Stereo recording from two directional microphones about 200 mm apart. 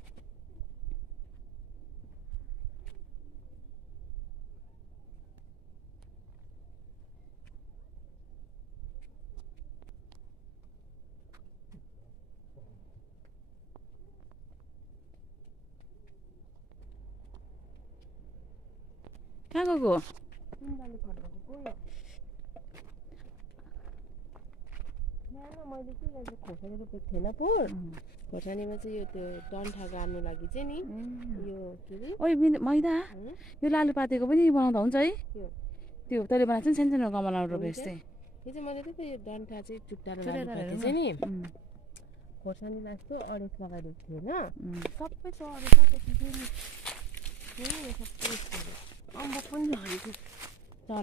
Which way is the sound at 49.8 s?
5° right (ahead or behind).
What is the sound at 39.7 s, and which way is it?
Speech, 65° left (ahead or behind).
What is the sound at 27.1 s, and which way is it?
Speech, 50° left (ahead or behind).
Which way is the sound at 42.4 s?
65° left (ahead or behind).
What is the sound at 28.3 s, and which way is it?
Speech, 40° left (ahead or behind).